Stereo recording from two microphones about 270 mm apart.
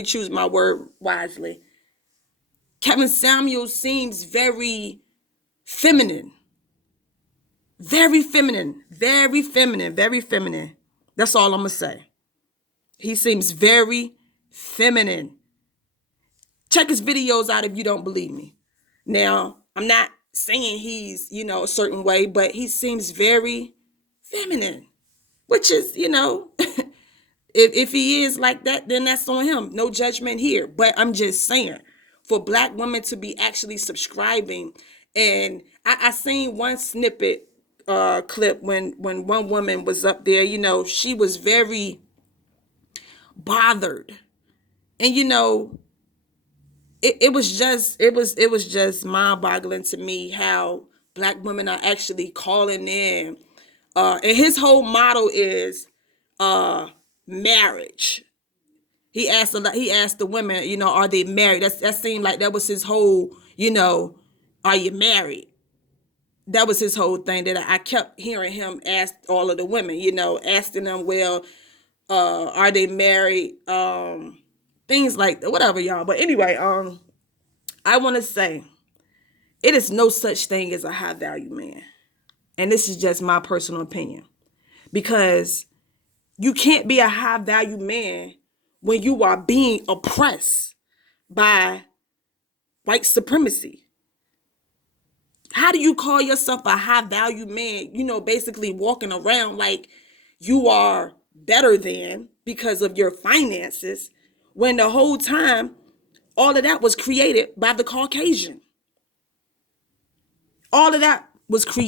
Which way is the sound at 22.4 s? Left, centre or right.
Left.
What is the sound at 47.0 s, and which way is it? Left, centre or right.
Speech, centre.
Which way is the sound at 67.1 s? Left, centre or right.
Left.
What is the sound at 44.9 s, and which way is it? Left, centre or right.
Speech, centre.